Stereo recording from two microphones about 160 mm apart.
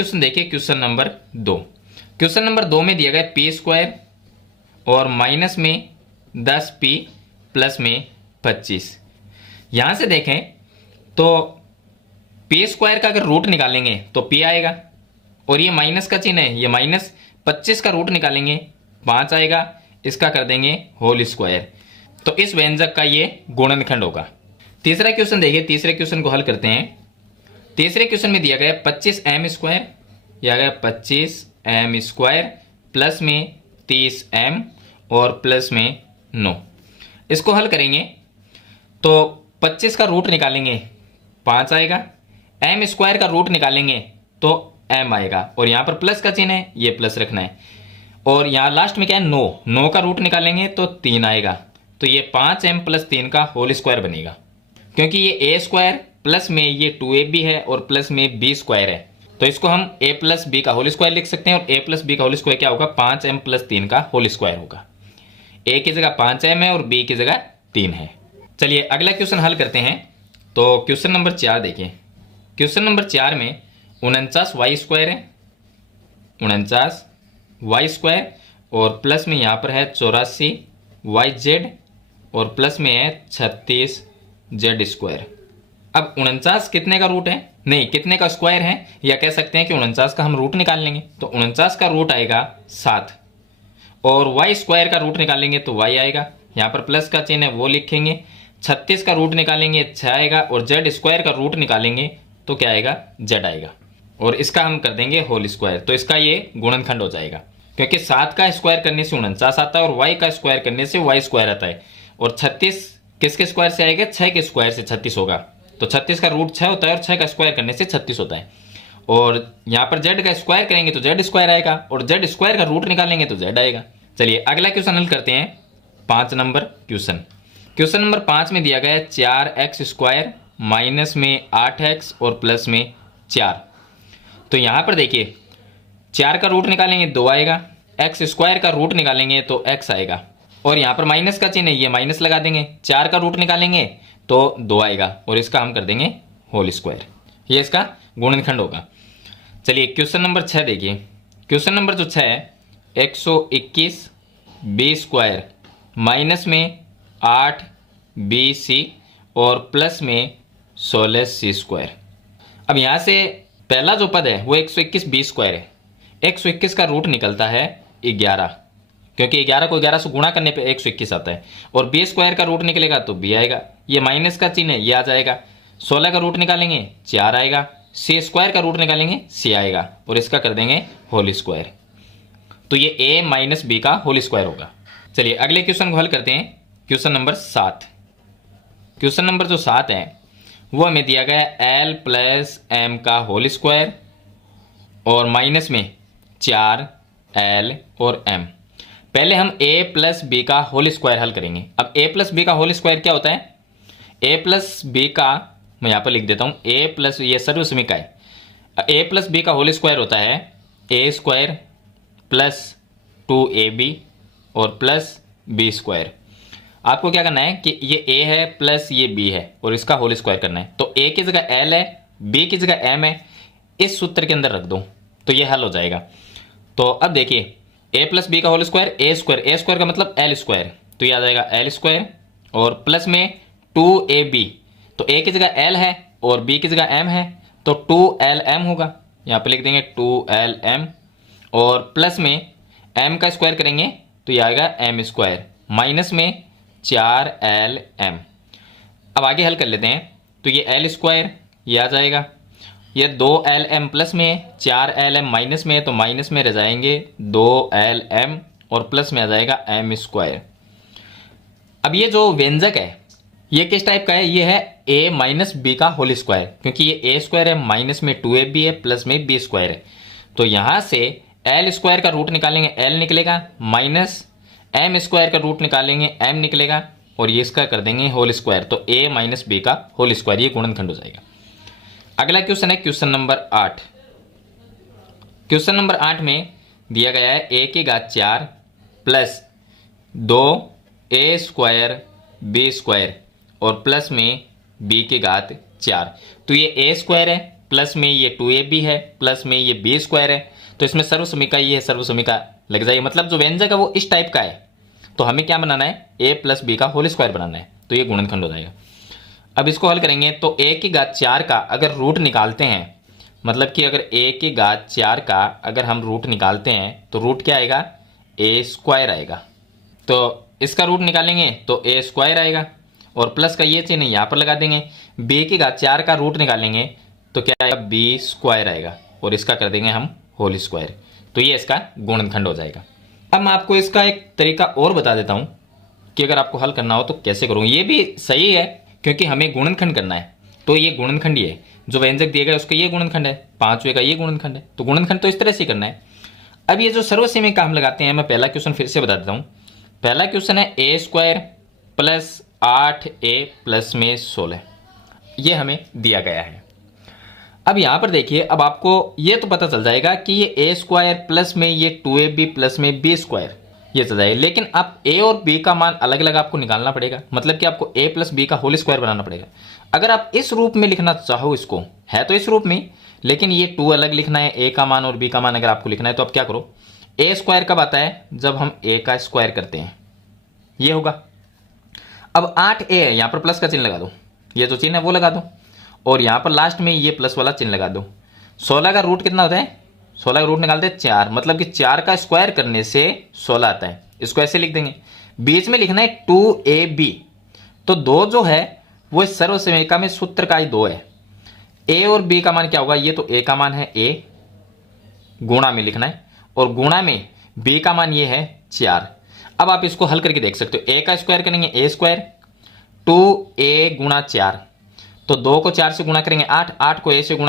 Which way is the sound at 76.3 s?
50° left (ahead or behind).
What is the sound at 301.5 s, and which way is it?
Speech, 30° left (ahead or behind).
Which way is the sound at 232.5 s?
35° left (ahead or behind).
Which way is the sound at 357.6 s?
35° left (ahead or behind).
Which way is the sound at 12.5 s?
55° left (ahead or behind).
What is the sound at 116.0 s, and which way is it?
Speech, 45° left (ahead or behind).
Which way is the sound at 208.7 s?
35° left (ahead or behind).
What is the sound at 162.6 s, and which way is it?
Speech, 40° left (ahead or behind).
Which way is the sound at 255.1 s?
30° left (ahead or behind).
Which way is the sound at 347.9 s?
40° left (ahead or behind).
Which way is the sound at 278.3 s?
30° left (ahead or behind).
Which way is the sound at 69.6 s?
50° left (ahead or behind).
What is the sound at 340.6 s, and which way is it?
A man's voice, 50° left (ahead or behind).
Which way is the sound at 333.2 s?
50° left (ahead or behind).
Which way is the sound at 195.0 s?
45° left (ahead or behind).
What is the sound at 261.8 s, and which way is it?
Speech, 40° left (ahead or behind).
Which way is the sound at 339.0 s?
50° left (ahead or behind).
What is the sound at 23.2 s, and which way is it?
A man's voice, 40° left (ahead or behind).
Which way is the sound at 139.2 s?
40° left (ahead or behind).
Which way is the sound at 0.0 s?
65° left (ahead or behind).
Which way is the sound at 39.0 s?
55° left (ahead or behind).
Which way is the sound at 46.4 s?
50° left (ahead or behind).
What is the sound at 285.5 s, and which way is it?
A man's voice, 35° left (ahead or behind).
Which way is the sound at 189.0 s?
45° left (ahead or behind).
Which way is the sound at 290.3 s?
30° left (ahead or behind).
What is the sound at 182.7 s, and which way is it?
Speech, 35° left (ahead or behind).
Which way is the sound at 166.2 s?
40° left (ahead or behind).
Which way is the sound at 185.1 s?
40° left (ahead or behind).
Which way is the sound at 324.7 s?
25° left (ahead or behind).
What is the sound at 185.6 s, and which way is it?
Speech, 50° left (ahead or behind).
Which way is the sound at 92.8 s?
50° left (ahead or behind).